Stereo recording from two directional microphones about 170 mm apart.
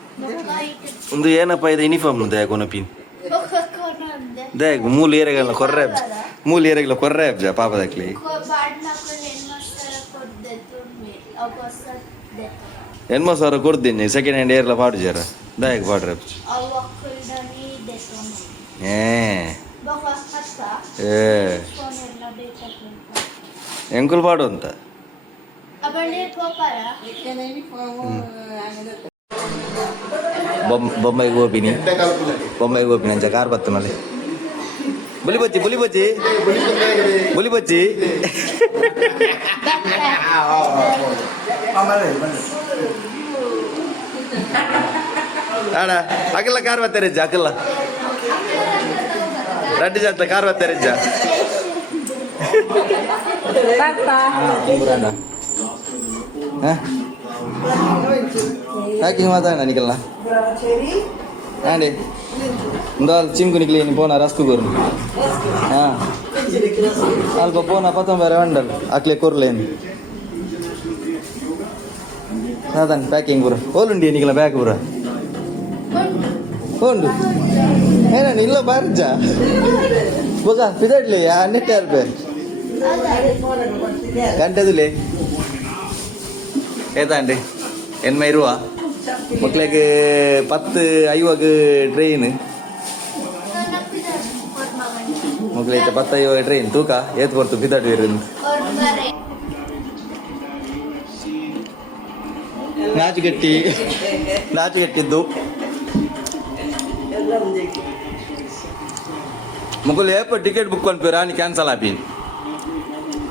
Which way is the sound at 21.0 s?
5° left (ahead or behind).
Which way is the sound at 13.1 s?
Centre (ahead or behind).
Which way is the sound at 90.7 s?
15° right (ahead or behind).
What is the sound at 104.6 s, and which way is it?
A man's voice, 20° right (ahead or behind).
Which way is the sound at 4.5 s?
Centre (ahead or behind).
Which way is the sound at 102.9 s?
40° right (ahead or behind).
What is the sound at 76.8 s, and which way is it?
Speech, 25° right (ahead or behind).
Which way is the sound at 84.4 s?
20° right (ahead or behind).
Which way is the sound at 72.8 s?
25° right (ahead or behind).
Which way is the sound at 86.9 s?
Centre (ahead or behind).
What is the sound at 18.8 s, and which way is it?
A man's voice, centre (ahead or behind).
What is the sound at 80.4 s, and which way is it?
Speech, 25° right (ahead or behind).